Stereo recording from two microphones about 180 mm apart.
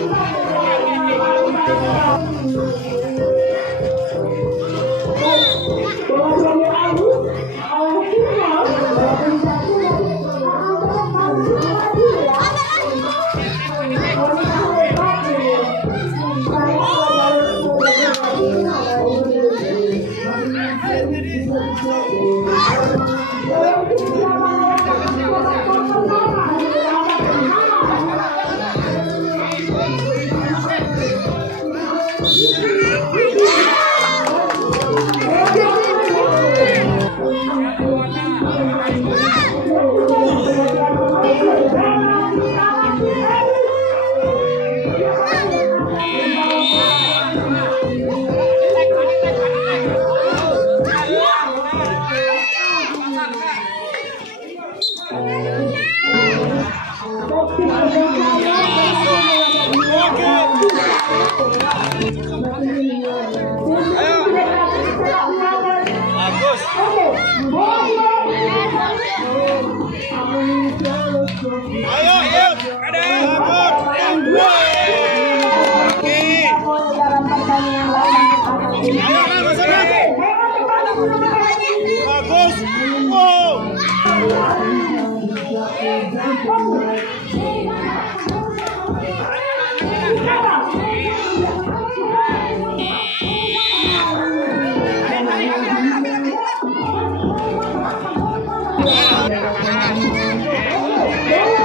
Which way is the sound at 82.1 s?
55° right (ahead or behind).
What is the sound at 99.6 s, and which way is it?
Music, 65° left (ahead or behind).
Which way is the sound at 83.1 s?
50° right (ahead or behind).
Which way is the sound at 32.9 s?
45° left (ahead or behind).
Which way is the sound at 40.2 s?
40° right (ahead or behind).